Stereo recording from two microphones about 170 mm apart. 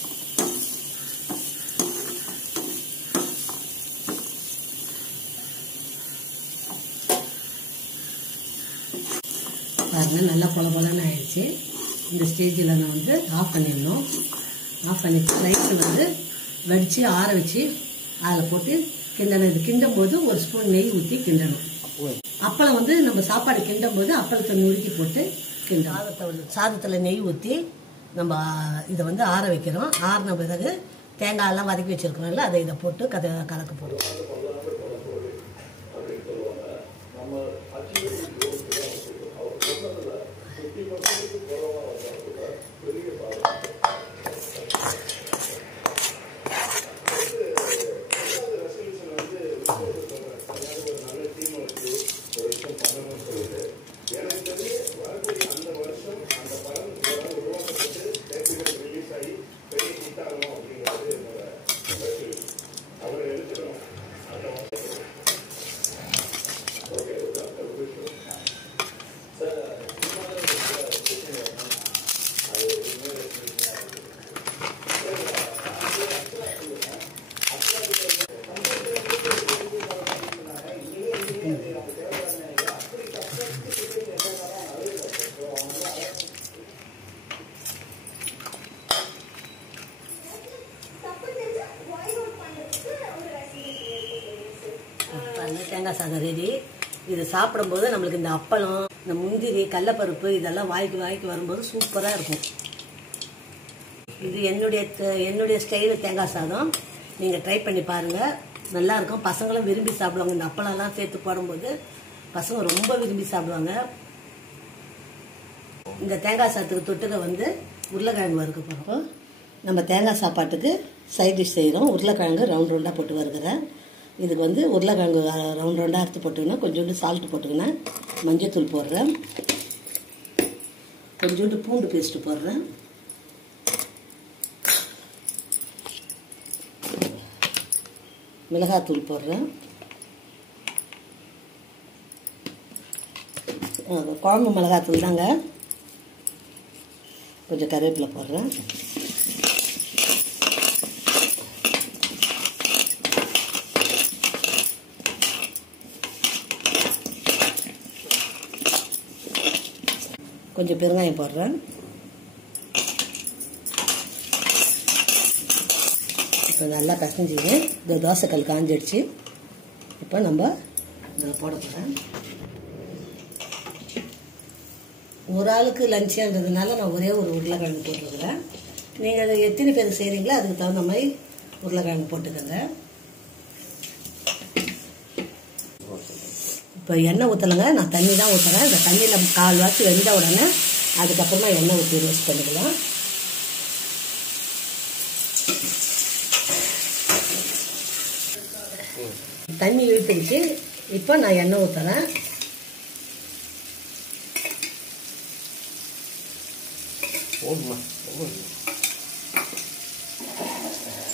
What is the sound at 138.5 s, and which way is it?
A woman's voice, 50° right (ahead or behind).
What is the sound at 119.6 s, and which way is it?
A woman's voice, 45° right (ahead or behind).